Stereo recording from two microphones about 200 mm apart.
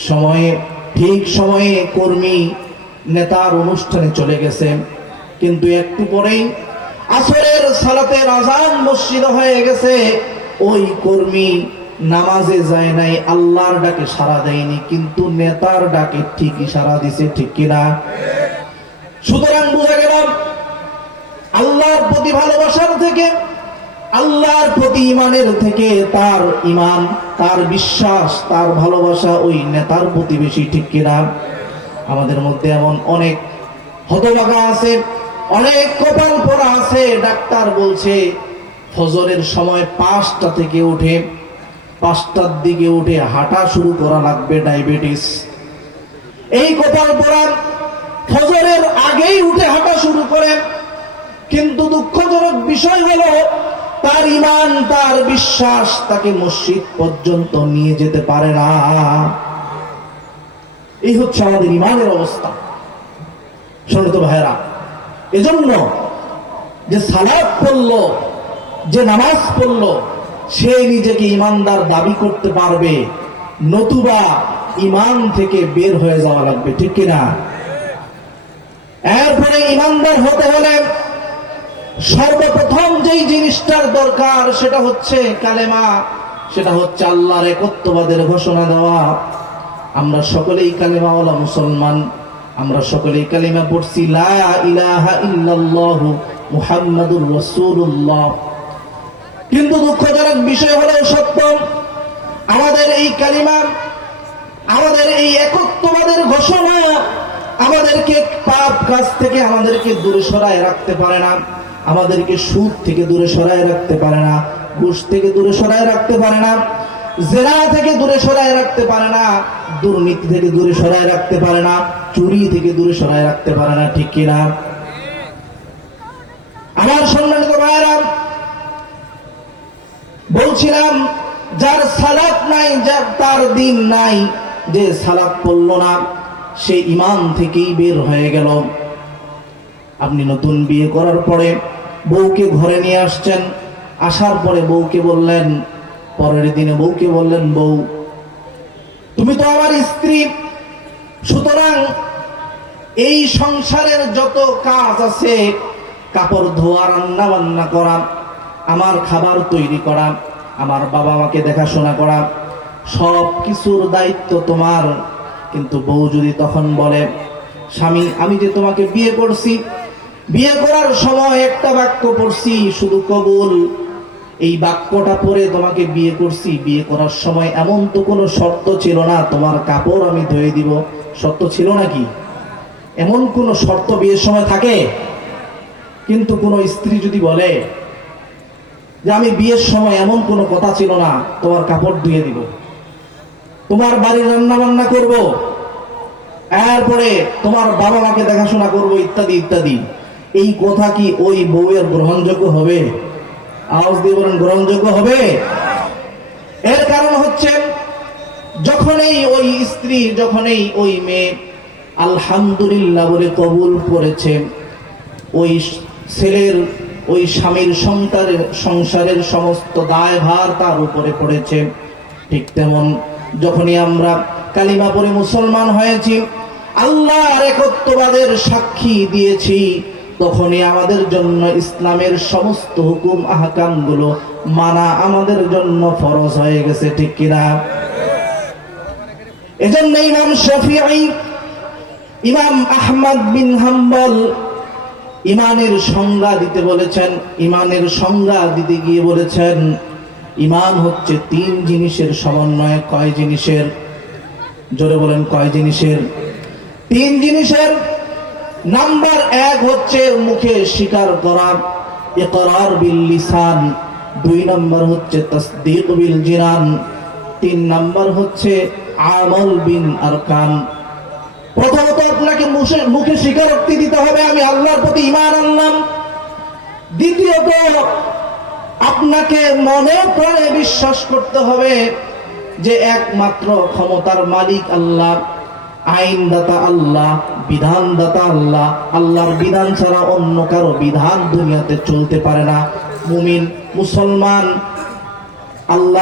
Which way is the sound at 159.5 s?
40° left (ahead or behind).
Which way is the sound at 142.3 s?
40° left (ahead or behind).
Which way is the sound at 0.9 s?
40° left (ahead or behind).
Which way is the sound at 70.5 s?
40° left (ahead or behind).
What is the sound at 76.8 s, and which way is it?
A man's voice, 40° left (ahead or behind).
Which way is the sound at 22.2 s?
40° left (ahead or behind).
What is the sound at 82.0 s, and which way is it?
A man's voice, 40° left (ahead or behind).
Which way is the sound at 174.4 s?
40° left (ahead or behind).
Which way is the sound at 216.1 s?
40° left (ahead or behind).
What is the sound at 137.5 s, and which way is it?
A man's voice, 40° left (ahead or behind).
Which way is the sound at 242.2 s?
40° left (ahead or behind).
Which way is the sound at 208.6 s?
40° left (ahead or behind).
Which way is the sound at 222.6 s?
40° left (ahead or behind).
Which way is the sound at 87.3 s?
40° left (ahead or behind).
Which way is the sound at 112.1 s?
40° left (ahead or behind).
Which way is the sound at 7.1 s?
40° left (ahead or behind).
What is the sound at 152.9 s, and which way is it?
A man's voice, 40° left (ahead or behind).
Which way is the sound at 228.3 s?
40° left (ahead or behind).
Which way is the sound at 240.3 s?
40° left (ahead or behind).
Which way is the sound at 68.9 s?
40° left (ahead or behind).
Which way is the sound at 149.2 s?
40° left (ahead or behind).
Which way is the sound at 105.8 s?
40° left (ahead or behind).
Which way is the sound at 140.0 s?
40° left (ahead or behind).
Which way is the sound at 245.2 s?
40° left (ahead or behind).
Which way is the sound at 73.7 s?
40° left (ahead or behind).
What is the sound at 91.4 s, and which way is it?
A man's voice, 40° left (ahead or behind).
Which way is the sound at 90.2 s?
40° left (ahead or behind).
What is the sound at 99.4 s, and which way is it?
A man's voice, 40° left (ahead or behind).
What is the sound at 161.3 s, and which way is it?
A man's voice, 40° left (ahead or behind).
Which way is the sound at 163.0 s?
40° left (ahead or behind).